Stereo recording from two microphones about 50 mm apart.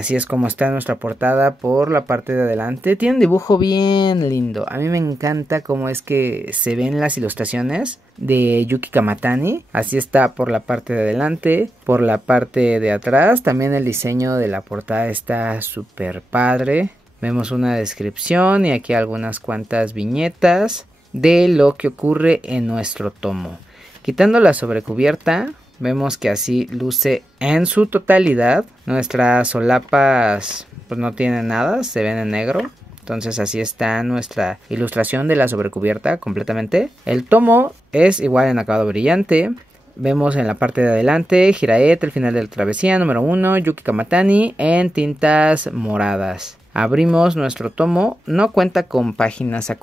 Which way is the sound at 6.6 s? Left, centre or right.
Centre.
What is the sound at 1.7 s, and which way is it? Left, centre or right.
Speech, right.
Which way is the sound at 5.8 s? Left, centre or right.
Right.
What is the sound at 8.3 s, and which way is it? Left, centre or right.
Speech, right.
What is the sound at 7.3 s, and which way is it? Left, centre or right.
Speech, right.